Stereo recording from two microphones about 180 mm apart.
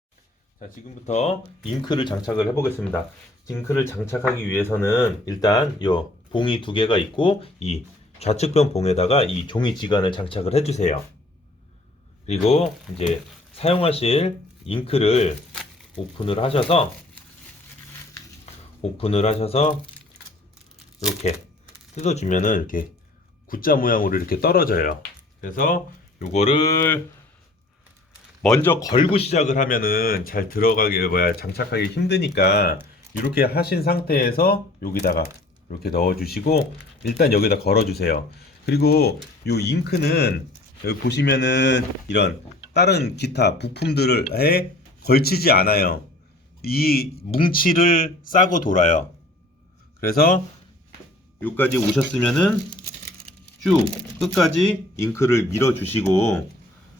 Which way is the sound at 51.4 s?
10° left (ahead or behind).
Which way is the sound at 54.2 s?
Centre (ahead or behind).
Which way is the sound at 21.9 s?
40° left (ahead or behind).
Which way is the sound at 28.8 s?
30° left (ahead or behind).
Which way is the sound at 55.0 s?
15° left (ahead or behind).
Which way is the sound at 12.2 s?
35° left (ahead or behind).